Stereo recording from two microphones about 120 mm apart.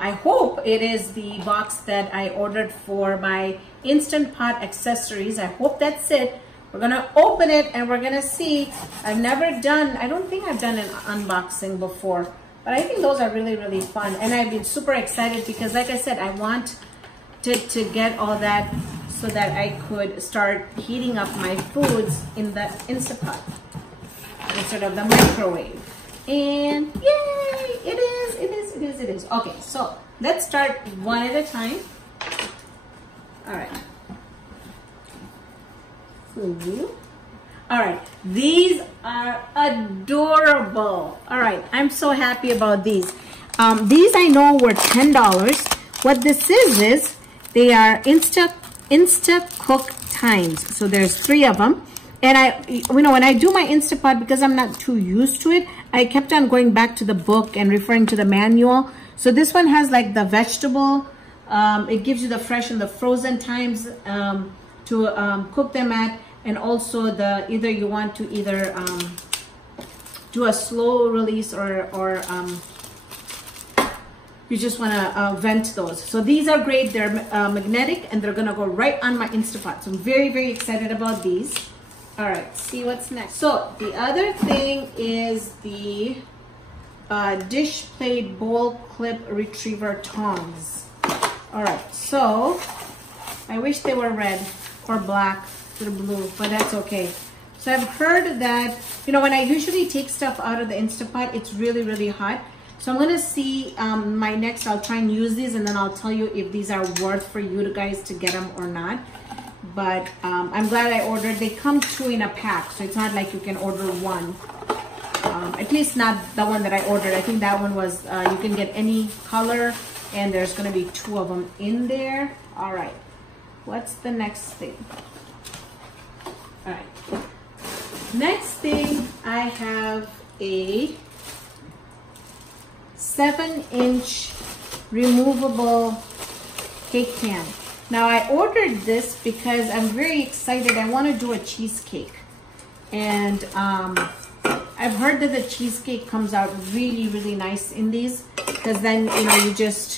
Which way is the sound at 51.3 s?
5° left (ahead or behind).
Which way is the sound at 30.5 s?
10° right (ahead or behind).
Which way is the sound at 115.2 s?
10° right (ahead or behind).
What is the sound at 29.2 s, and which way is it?
A woman's voice, 20° right (ahead or behind).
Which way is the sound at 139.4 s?
5° right (ahead or behind).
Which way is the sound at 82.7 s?
Centre (ahead or behind).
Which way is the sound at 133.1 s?
Centre (ahead or behind).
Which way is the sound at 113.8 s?
15° right (ahead or behind).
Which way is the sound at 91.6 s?
5° right (ahead or behind).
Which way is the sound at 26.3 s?
10° right (ahead or behind).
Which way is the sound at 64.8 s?
5° right (ahead or behind).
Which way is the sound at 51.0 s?
25° left (ahead or behind).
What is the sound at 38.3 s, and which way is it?
A woman's voice, 10° right (ahead or behind).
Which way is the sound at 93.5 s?
5° right (ahead or behind).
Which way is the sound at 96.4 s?
5° right (ahead or behind).